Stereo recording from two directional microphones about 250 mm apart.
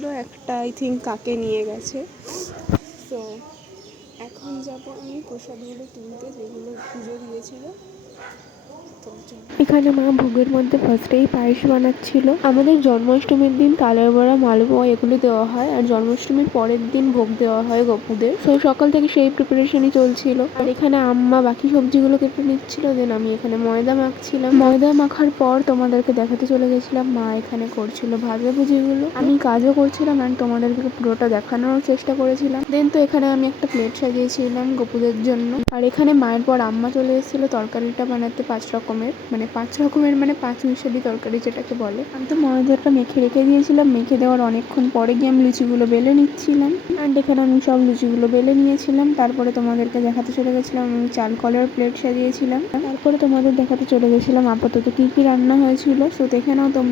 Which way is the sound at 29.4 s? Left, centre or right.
Centre.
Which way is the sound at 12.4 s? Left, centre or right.
Left.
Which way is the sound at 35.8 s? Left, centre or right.
Centre.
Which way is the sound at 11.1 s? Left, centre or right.
Left.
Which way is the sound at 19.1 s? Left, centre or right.
Left.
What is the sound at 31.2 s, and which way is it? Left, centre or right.
Speech, centre.